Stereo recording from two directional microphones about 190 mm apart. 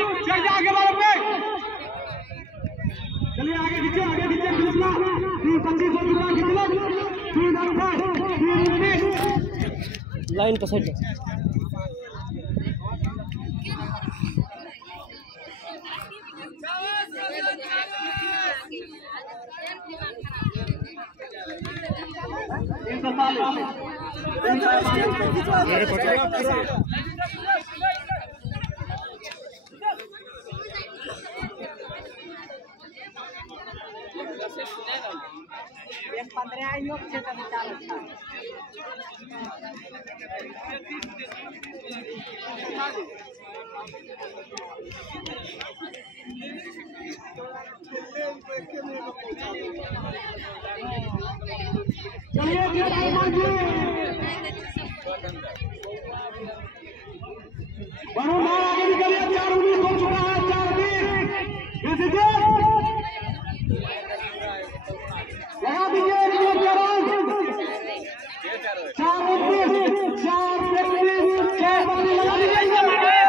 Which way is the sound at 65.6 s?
Centre (ahead or behind).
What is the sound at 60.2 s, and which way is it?
Music, 15° left (ahead or behind).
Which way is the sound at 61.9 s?
10° left (ahead or behind).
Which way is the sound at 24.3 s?
50° right (ahead or behind).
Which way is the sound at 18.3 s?
55° left (ahead or behind).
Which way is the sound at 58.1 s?
20° left (ahead or behind).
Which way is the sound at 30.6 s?
55° left (ahead or behind).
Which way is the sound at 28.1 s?
50° right (ahead or behind).